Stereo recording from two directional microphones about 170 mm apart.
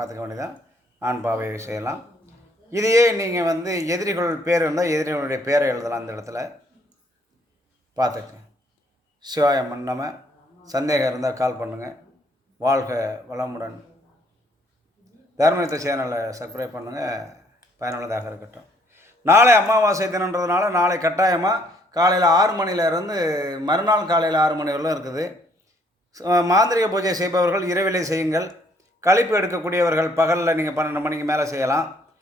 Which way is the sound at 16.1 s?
20° right (ahead or behind).